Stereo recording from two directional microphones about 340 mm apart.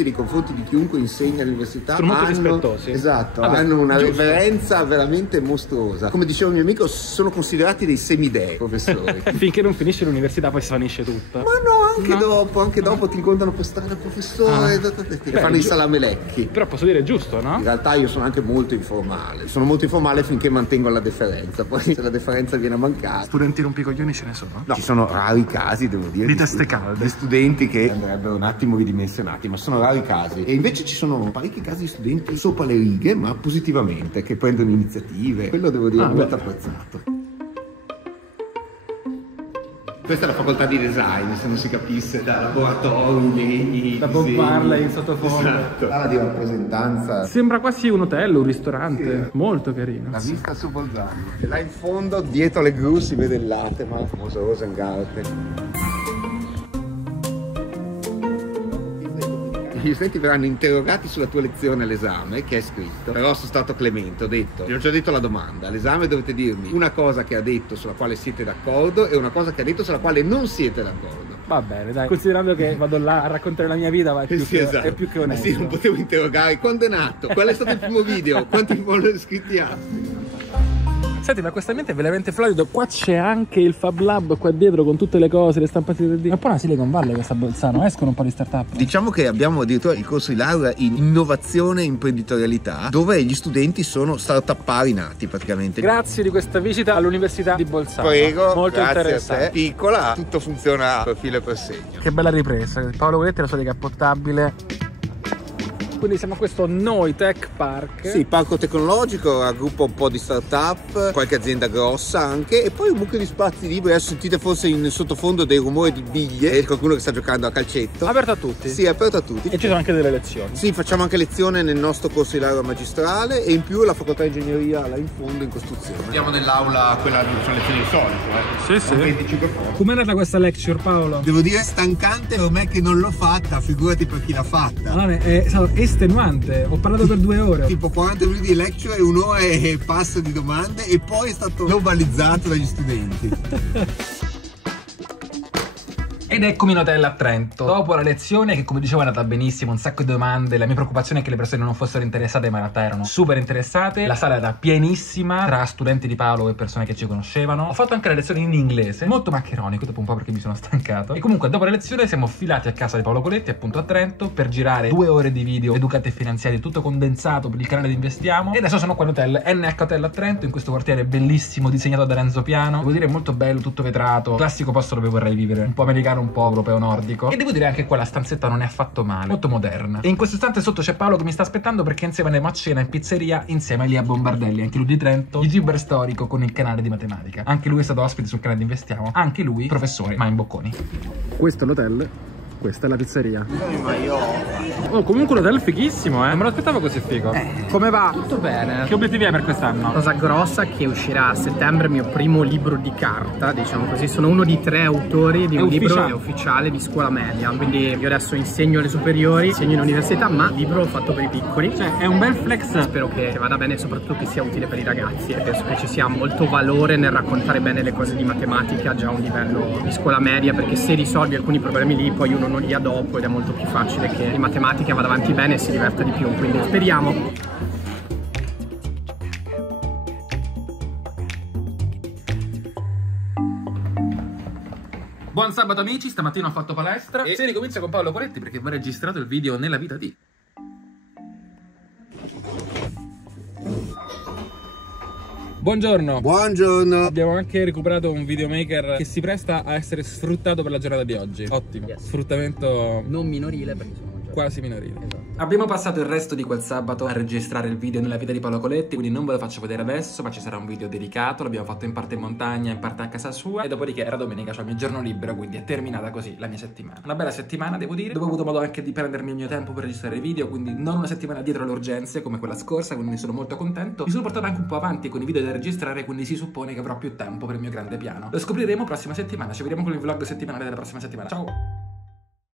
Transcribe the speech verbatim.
nei confronti di chiunque insegna all'università sono molto hanno, rispettosi. Esatto, Vabbè, hanno una giusto. reverenza veramente mostruosa. Come diceva il mio amico, sono considerati dei semidei professori. Finché non finisce l'università poi svanisce tutto. Ma no, anche no. dopo, anche dopo ti incontrano per strada, professore, ah. ti Beh, fanno i salamelecchi. Però posso dire giusto, no? In realtà io sono anche molto informale. Sono molto informale finché mantengo la deferenza. Poi se la deferenza viene a mancare. Studenti rompicoglioni ce ne sono? No, ci sono rari casi, devo dire. Di, di teste calde. Di studenti che andrebbero un attimo ridimensionati, ma sono rari casi. E invece ci sono parecchi casi di studenti sopra le righe, ma positivamente, che prendono iniziative. Quello devo dire ah, molto beh. apprezzato. Questa è la facoltà di design, se non si capisse, da laboratori, legni, da bombarla in sottofondo. Esatto. Sala di rappresentanza. Sembra quasi un hotel, un ristorante, sì. molto carino. La vista su Bolzano. E là in fondo, dietro le gru, si vede il Latema, il famoso Rosengarten. Gli studenti verranno interrogati sulla tua lezione all'esame, che è scritto, però sono stato clemente, ho detto, gli ho già detto la domanda, all'esame dovete dirmi una cosa che ha detto sulla quale siete d'accordo e una cosa che ha detto sulla quale non siete d'accordo. Va bene, dai, considerando che vado là a raccontare la mia vita, va, è, più sì, che, esatto. è più che onesto. Sì, non potevo interrogare quando è nato, qual è stato il primo video, quanti follower iscritti ha. Senti, ma questo ambiente è veramente florido. Qua c'è anche il Fab Lab qua dietro con tutte le cose, le stampate tre D. È un po' una Silicon Valley questa Bolzano, escono un po' di startup. Diciamo che abbiamo addirittura il corso di laurea in innovazione e imprenditorialità, dove gli studenti sono startuppari nati praticamente. Grazie di questa visita all'Università di Bolzano. Prego, molto interessante. A te. Piccola, tutto funziona per filo e per segno. Che bella ripresa. Paolo Coletti, la sua decappottabile. Quindi siamo a questo Noi Tech Park. Sì, parco tecnologico, raggruppa un po' di startup, qualche azienda grossa anche, e poi un mucchio di spazi liberi. Adesso sentite forse in sottofondo dei rumori di biglie e qualcuno che sta giocando a calcetto. Aperto a tutti? Sì, aperto a tutti. E ci sono anche delle lezioni? Sì, facciamo anche lezione nel nostro corso di laurea magistrale e in più la facoltà di ingegneria là in fondo in costruzione. Andiamo nell'aula, quella dove sono lezioni di solito, eh. Sì, sì. venticinque foto. Com'è andata questa lecture, Paolo? Devo dire stancante per me che non l'ho fatta, figurati per chi l'ha fatta. Allora, è stato estenuante, ho parlato per due ore. Tipo quaranta minuti di lecture e un'ora e passa di domande e poi è stato globalizzato dagli studenti. Ed eccomi in hotel a Trento. Dopo la lezione, che come dicevo è andata benissimo, un sacco di domande, la mia preoccupazione è che le persone non fossero interessate, ma in realtà erano super interessate. La sala era pienissima, tra studenti di Paolo e persone che ci conoscevano. Ho fatto anche la lezione in inglese, molto maccheronico, dopo un po' perché mi sono stancato. E comunque dopo la lezione siamo filati a casa di Paolo Coletti, appunto a Trento, per girare due ore di video educati e finanziari, tutto condensato per il canale di Investiamo. E adesso sono qua all'hotel N H Hotel a Trento, in questo quartiere bellissimo, disegnato da Renzo Piano. Devo dire molto bello, tutto vetrato, classico posto dove vorrei vivere, un po' americano, un po' europeo nordico. E devo dire anche qua la stanzetta non è affatto male, molto moderna. E in questo istante sotto c'è Paolo che mi sta aspettando perché insieme andiamo a cena in pizzeria insieme a Elia Bombardelli, anche lui di Trento, youtuber storico con il canale di matematica. Anche lui è stato ospite sul canale di Investiamo, anche lui professore, ma in bocconi. Questo è l'hotel, questa è la pizzeria. Oh, comunque un hotel fighissimo, eh. Non me lo aspettavo così figo. Eh, Come va? Tutto bene. Che obiettivi hai per quest'anno? Cosa grossa che uscirà a settembre, il mio primo libro di carta, diciamo così. Sono uno di tre autori di è un ufficiale. libro ufficiale di scuola media. Quindi io adesso insegno alle superiori, insegno in università, ma il libro l'ho fatto per i piccoli. Cioè è un bel flex. Spero che vada bene e soprattutto che sia utile per i ragazzi. Penso che ci sia molto valore nel raccontare bene le cose di matematica già a un livello di scuola media, perché se risolvi alcuni problemi lì poi uno non li ha dopo ed è molto più facile che in matematica vada avanti bene e si diverta di più, quindi speriamo. Buon sabato amici, stamattina ho fatto palestra e si ricomincia con Paolo Coletti perché va registrato il video nella vita di... Buongiorno. Buongiorno. Abbiamo anche recuperato un videomaker che si presta a essere sfruttato per la giornata di oggi. Ottimo. Yes. Sfruttamento non minorile perché sono maggiore. Quasi minorile. Esatto. Abbiamo passato il resto di quel sabato a registrare il video nella vita di Paolo Coletti, quindi non ve lo faccio vedere adesso, ma ci sarà un video dedicato. L'abbiamo fatto in parte in montagna, in parte a casa sua. E dopodiché era domenica, cioè il mio giorno libero, quindi è terminata così la mia settimana. Una bella settimana, devo dire, dove ho avuto modo anche di prendermi il mio tempo per registrare i video, quindi non una settimana dietro le urgenze come quella scorsa, quindi ne sono molto contento. Mi sono portato anche un po' avanti con i video da registrare, quindi si suppone che avrò più tempo per il mio grande piano. Lo scopriremo prossima settimana, ci vediamo con il vlog settimanale della prossima settimana. Ciao!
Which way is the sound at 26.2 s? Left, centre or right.
Centre.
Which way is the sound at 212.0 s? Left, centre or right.
Centre.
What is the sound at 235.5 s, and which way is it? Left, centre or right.
Speech, centre.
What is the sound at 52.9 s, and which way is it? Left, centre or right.
Speech, centre.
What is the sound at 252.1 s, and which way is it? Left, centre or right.
Speech, left.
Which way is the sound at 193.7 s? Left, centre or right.
Centre.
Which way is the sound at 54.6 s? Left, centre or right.
Centre.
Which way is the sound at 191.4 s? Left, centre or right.
Right.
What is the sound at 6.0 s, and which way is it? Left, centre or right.
Speech, centre.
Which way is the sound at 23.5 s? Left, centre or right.
Centre.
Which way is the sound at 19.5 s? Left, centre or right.
Centre.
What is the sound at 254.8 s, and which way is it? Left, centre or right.
Speech, centre.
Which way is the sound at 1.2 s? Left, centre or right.
Centre.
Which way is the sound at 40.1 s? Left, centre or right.
Centre.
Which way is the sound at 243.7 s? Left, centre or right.
Centre.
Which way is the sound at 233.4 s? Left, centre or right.
Centre.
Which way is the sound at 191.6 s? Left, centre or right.
Right.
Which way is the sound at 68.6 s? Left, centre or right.
Centre.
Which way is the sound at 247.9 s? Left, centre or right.
Left.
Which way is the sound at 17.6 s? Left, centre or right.
Centre.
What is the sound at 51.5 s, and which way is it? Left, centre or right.
Speech, centre.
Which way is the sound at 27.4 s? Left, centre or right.
Centre.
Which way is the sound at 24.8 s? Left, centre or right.
Centre.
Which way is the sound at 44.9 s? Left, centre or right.
Centre.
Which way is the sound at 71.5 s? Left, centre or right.
Centre.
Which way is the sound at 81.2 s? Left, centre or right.
Centre.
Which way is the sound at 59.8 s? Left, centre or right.
Centre.